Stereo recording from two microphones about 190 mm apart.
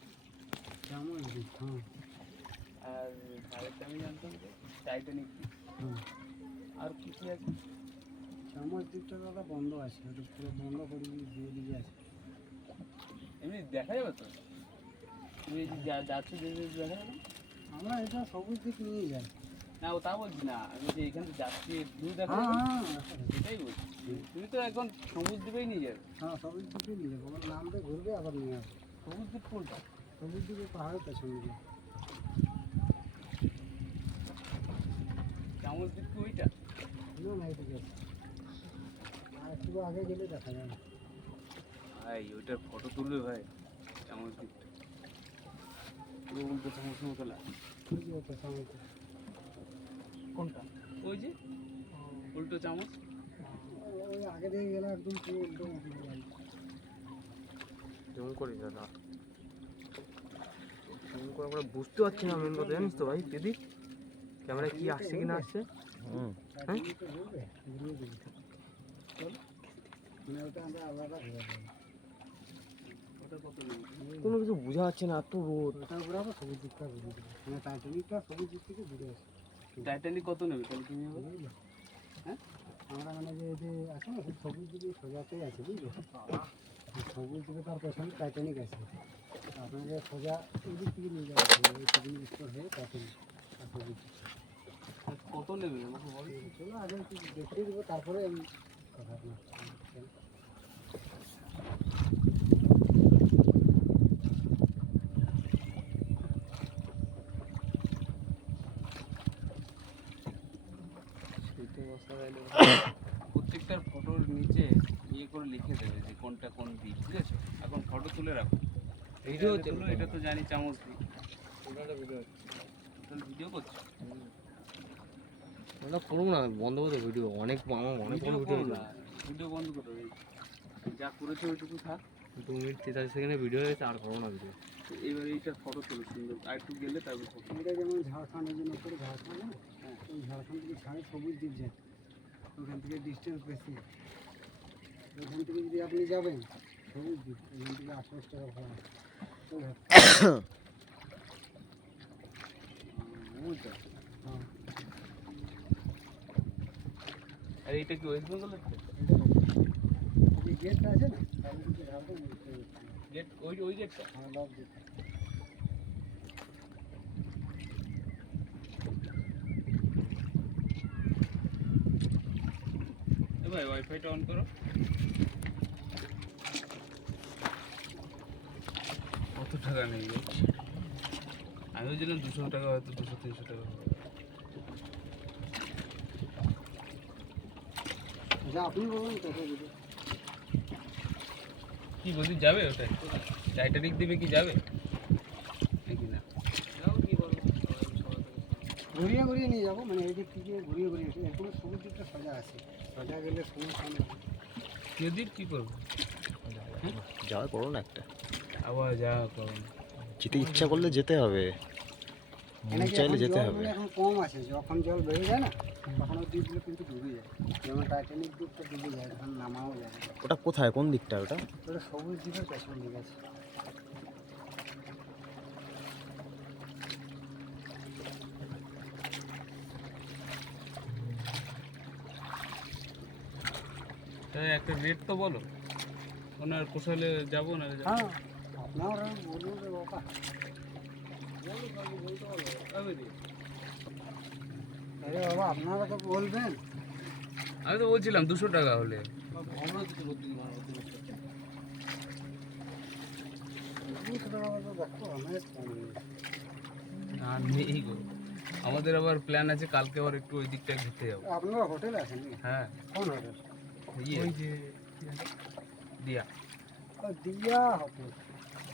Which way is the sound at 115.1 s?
25° right (ahead or behind).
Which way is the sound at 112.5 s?
Centre (ahead or behind).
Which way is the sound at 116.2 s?
25° right (ahead or behind).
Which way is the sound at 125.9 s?
65° right (ahead or behind).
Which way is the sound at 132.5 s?
60° right (ahead or behind).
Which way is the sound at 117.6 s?
40° right (ahead or behind).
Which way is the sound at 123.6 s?
30° right (ahead or behind).